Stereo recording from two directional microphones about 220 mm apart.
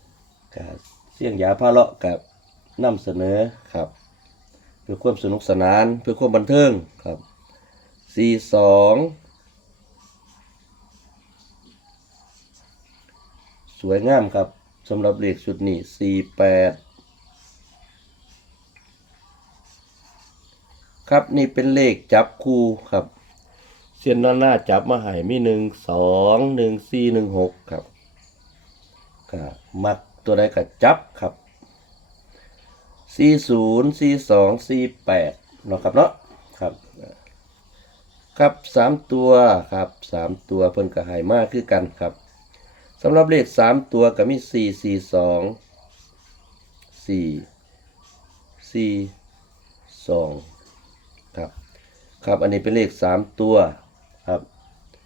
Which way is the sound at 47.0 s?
45° right (ahead or behind).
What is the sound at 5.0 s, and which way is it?
Speech, 50° right (ahead or behind).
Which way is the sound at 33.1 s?
45° right (ahead or behind).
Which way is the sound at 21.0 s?
45° right (ahead or behind).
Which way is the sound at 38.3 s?
45° right (ahead or behind).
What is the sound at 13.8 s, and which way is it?
Speech, 50° right (ahead or behind).